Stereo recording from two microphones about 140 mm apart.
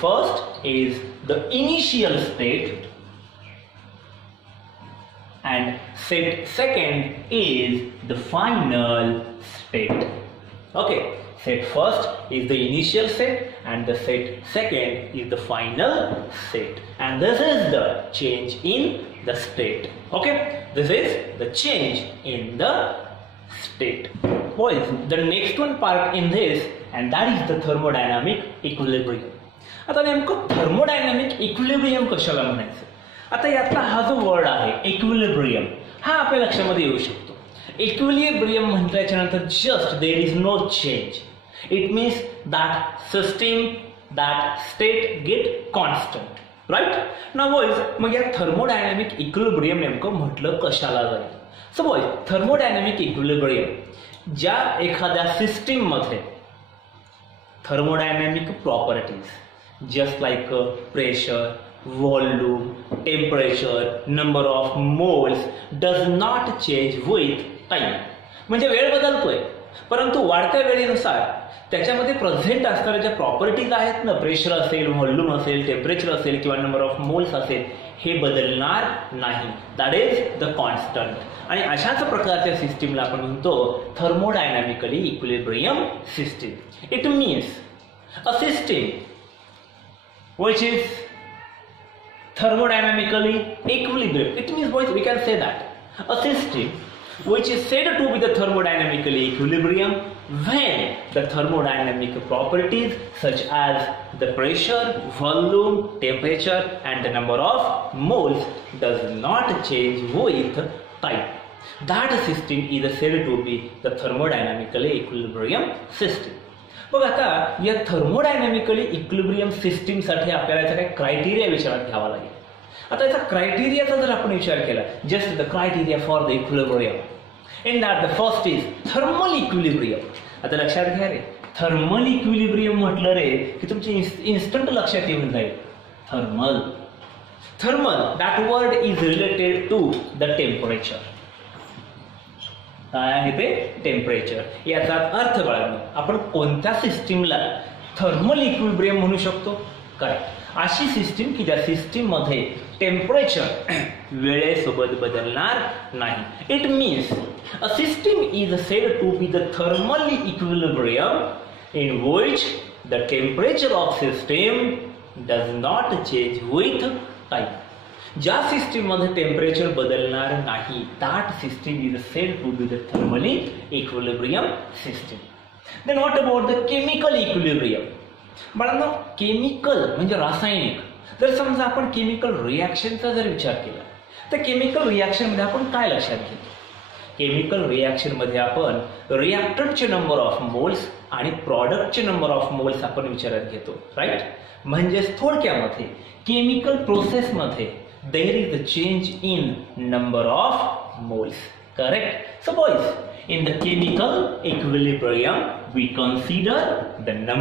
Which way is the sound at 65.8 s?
30° left (ahead or behind).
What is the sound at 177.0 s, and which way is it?
A man's voice, 30° left (ahead or behind).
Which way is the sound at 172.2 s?
20° left (ahead or behind).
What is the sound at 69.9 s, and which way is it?
Speech, 35° left (ahead or behind).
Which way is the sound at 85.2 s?
25° left (ahead or behind).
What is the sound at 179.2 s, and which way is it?
A man's voice, 30° left (ahead or behind).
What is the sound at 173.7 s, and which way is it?
A man's voice, 25° left (ahead or behind).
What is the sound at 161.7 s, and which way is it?
A man's voice, 30° left (ahead or behind).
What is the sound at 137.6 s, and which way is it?
A woman's voice, 30° left (ahead or behind).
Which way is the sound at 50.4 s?
30° left (ahead or behind).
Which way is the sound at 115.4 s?
35° left (ahead or behind).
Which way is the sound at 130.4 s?
25° left (ahead or behind).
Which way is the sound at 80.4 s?
25° left (ahead or behind).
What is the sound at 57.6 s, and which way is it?
A man's voice, 20° left (ahead or behind).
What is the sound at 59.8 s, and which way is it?
A man's voice, 20° left (ahead or behind).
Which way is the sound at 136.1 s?
15° left (ahead or behind).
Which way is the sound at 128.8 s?
35° left (ahead or behind).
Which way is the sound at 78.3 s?
30° left (ahead or behind).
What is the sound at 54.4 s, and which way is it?
A man's voice, 30° left (ahead or behind).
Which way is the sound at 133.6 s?
30° left (ahead or behind).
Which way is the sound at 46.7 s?
25° left (ahead or behind).